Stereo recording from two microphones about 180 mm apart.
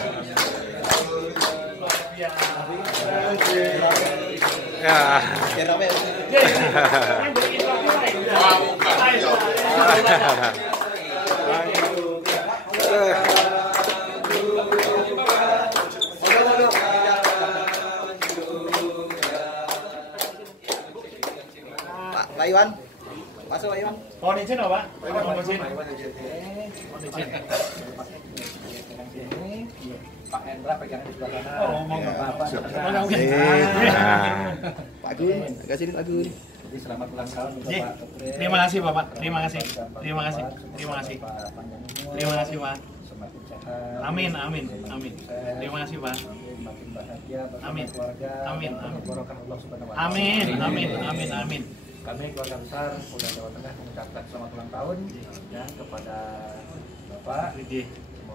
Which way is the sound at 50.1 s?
Centre (ahead or behind).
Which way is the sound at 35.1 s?
55° left (ahead or behind).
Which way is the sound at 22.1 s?
65° left (ahead or behind).